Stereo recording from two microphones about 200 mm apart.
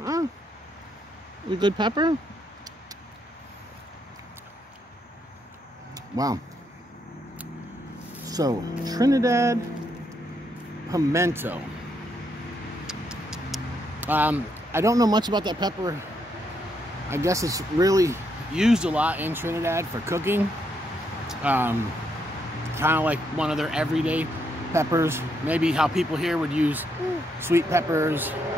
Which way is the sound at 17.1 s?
15° right (ahead or behind).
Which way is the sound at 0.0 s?
15° right (ahead or behind).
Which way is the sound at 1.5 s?
25° right (ahead or behind).